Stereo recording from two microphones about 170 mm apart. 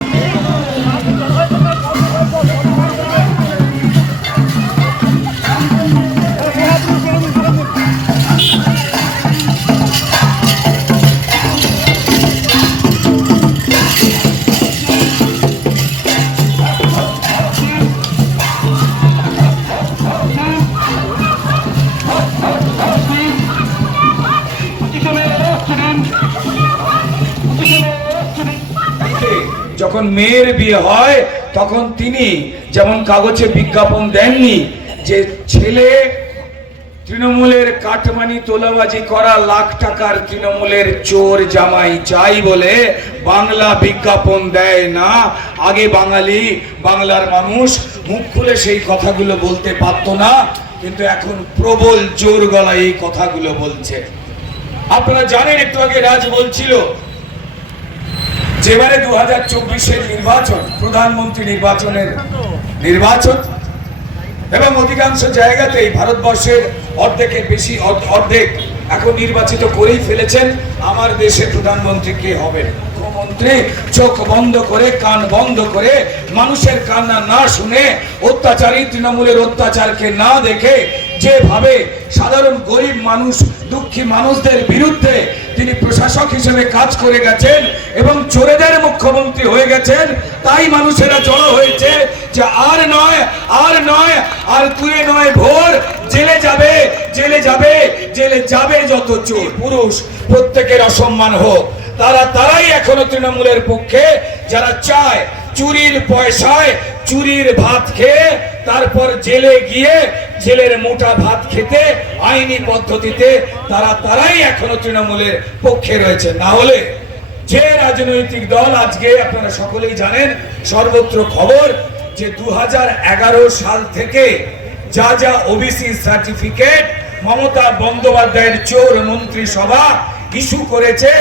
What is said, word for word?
যখন মেয়ের বিয়ে হয় তখন তিনি যেমন কাগজে বিজ্ঞাপন দেননি যে ছেলে তৃণমূলের কাটমানি তোলাবাজি করা লাখ টাকার তৃণমূলের চোর জামাই চাই বলে বাংলা বিজ্ঞাপন দেয় না। আগে বাঙালি বাংলার মানুষ মুখ খুলে সেই কথাগুলো বলতে পারত না, কিন্তু এখন প্রবল জোর গলায় এই কথাগুলো বলছে। আপনারা জানেন, একটু আগে রাজ বলছিল যেবারে দু হাজার চব্বিশের নির্বাচন প্রধানমন্ত্রী নির্বাচনের নির্বাচন এবং অধিকাংশ জায়গাতেই ভারতবর্ষের অর্ধেকের বেশি অর্ধেক এখন নির্বাচিত করেই ফেলেছেন আমার দেশে প্রধানমন্ত্রী কে হবেন। মুখ্যমন্ত্রী চোখ বন্ধ করে কান বন্ধ করে মানুষের কান্না না শুনে অত্যাচারী তৃণমূলের অত্যাচারকে না দেখে যেভাবে সাধারণ গরিব মানুষ দুঃখী মানুষদের বিরুদ্ধে তিনি প্রশাসক হিসেবে কাজ করে গেছেন এবং চোরেদের মুখ্যমন্ত্রী হয়ে গেছেন, তাই মানুষেরা জড়ো হয়েছে যে আর নয় আর নয় আর তুই নয় ভোর, জেলে যাবে জেলে যাবে জেলে যাবে যত চোর পুরুষ প্রত্যেকের অসম্মান হোক। তারা তারাই এখনো তৃণমূলের পক্ষে যারা চায় চুরির পয়সায় চুরির ভাত খেয়ে তারপর জেলে গিয়ে জেলের মোটা ভাত খেতে আইনি পদ্ধতিতে তারা তারাই এখনো তৃণমূলের পক্ষে রয়েছে। না হলে যে রাজনৈতিক দল আজকে আপনারা সকলেই জানেন সর্বত্র খবর যে দু হাজার এগারো সাল থেকে যা যা ওবিসি সার্টিফিকেট মমতা বন্দ্যোপাধ্যায়ের চোর মন্ত্রিসভা ইস্যু করেছে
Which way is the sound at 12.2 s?
20° left (ahead or behind).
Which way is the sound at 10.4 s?
10° left (ahead or behind).